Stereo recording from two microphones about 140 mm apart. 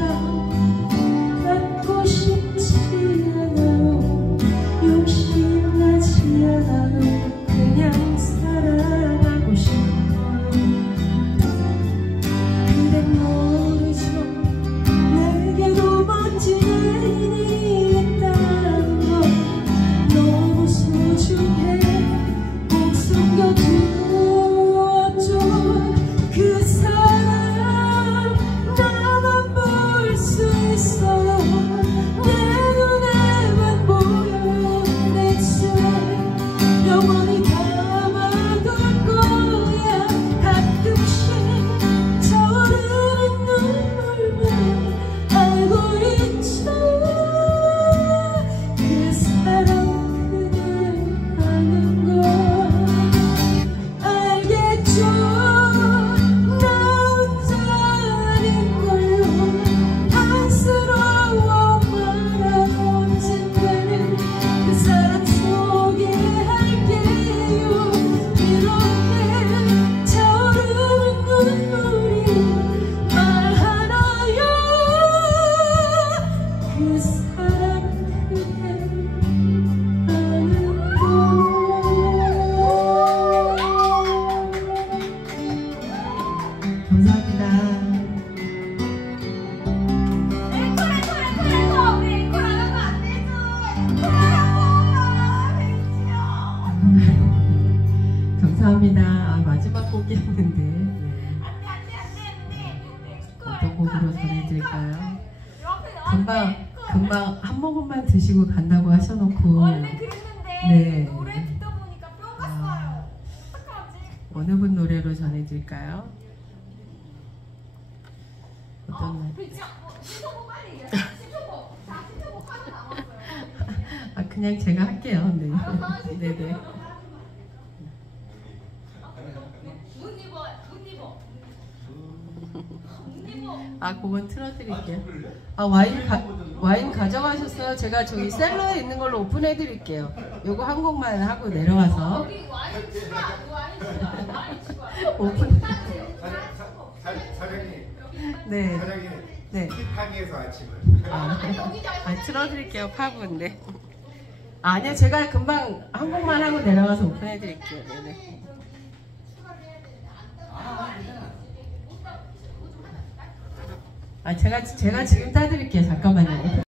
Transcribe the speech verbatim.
갖고 싶지 않아요. 욕심나지 않아요. 그냥 사랑하고 싶어요. 그댄 모르죠 내게도 먼지 애인이 있다는 걸. 너무 소중해 꼭 숨겨두었죠. 그 사람 나만 볼 수 있어요. 내 눈에만 보여요. 내 입술에 영원히 담아둘 거야. 가끔씩 저르는 눈물만 알고 있죠. 그 사람 그대 아는 걸 알겠죠. 나 혼자 아닌 걸요. 안쓰러워 말아. 언젠가는 그 사람 소개할게요. 이렇게 저르는 눈물이 말하나요. 그 사람 그대 아는 걸. 감사합니다. 앵콜 앵콜 앵콜 앵콜. 우리 앵콜 안 하면 안 되죠. 앵콜 하라고. 백지영. 감사합니다. 아, 마지막 곡이었는데 안돼 안돼 안돼 안돼. 어떤 곡으로 전해드릴까요? 금방 금방 한 모금만 드시고 간다고 하셔놓고 원래 그랬는데 네. 노래 듣다 보니까 뿅 갔어요. 어떡하지? 어느 분 노래로 전해드릴까요? 어떤 어, 노래? 백지영 신청곡 빨리 얘기해. 신청곡. 자 신청곡까지 남았어요. 아 그냥 제가 할게요. 네. 네네. 문 입어 문 입어 문 입어. 아 그건 틀어드릴게요. 아 와인 가, 와인 가져가셨어요? 제가 저기 셀러에 있는 걸로 오픈해드릴게요. 요거 한 곡만 하고 내려와서 여기 와인 추가 와인 추가 와인 추가 오픈. 사장님 네. 사장님 네. 힙하기에서 아침을 아, 아 틀어드릴게요. 팝인데 아, 아니요 제가 금방 한 곡만 하고 내려가서 오픈해드릴게요. 네네. 아 제가 제가 지금 따드릴게요. 잠깐만요.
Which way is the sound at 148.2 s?
20° left (ahead or behind).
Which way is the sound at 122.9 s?
10° left (ahead or behind).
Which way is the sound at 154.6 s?
15° left (ahead or behind).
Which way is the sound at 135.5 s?
25° left (ahead or behind).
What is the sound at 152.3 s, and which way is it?
A woman's voice, 10° left (ahead or behind).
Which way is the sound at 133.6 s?
10° left (ahead or behind).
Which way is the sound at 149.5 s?
20° left (ahead or behind).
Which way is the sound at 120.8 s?
Centre (ahead or behind).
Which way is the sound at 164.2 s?
15° left (ahead or behind).